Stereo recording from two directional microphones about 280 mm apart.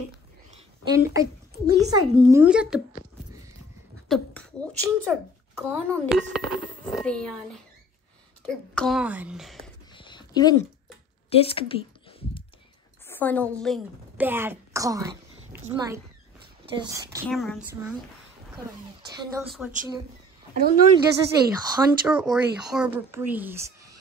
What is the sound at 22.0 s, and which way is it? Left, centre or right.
Speech, centre.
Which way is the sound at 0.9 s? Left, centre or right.
Centre.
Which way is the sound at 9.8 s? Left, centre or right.
Centre.